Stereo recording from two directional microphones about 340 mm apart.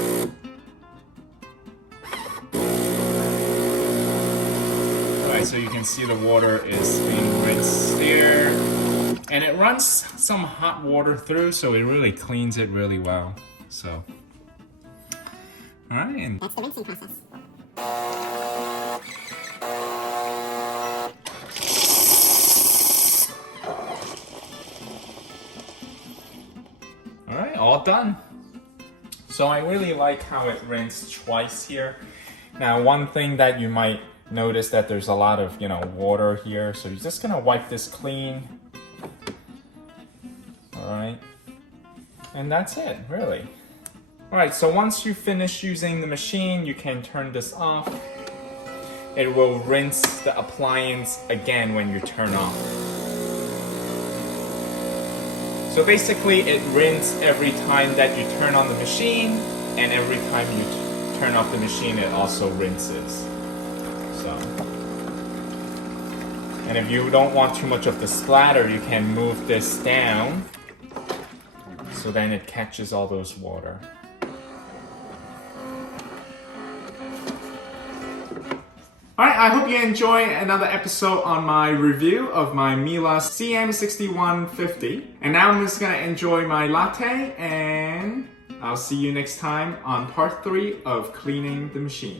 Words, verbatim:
Alright, so you can see the water is being rinsed here. And it runs some hot water through, so it really cleans it really well. So, alright. And that's the rinsing process. Alright, all done. So I really like how it rinsed twice here. Now, one thing that you might notice that there's a lot of, you know, water here. So you're just gonna wipe this clean. Alright. And that's it, really. Alright, so once you finish using the machine, you can turn this off. It will rinse the appliance again when you turn off. So basically, it rinses every time that you turn on the machine, and every time you turn off the machine, it also rinses. So, and if you don't want too much of the splatter, you can move this down, so then it catches all those water. Alright, I hope you enjoy another episode on my review of my Miele C M sixty-one fifty. And now I'm just gonna enjoy my latte, and I'll see you next time on part three of cleaning the machine.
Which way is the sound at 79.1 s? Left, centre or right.
Centre.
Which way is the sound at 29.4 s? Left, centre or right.
Left.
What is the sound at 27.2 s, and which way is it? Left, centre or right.
Music, left.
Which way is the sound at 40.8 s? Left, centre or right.
Centre.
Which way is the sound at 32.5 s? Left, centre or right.
Centre.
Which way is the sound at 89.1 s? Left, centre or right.
Centre.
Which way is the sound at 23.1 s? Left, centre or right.
Centre.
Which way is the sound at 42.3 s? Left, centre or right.
Centre.